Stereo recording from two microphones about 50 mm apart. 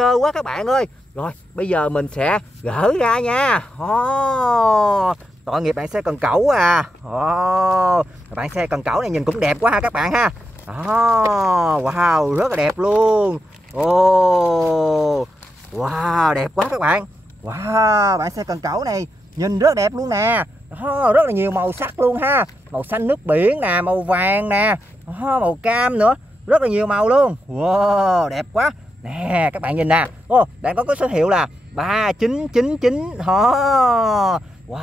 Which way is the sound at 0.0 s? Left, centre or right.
Centre.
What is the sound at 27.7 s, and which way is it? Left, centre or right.
Speech, centre.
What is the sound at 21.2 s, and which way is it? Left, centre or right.
Speech, right.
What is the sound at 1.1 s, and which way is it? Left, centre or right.
Speech, left.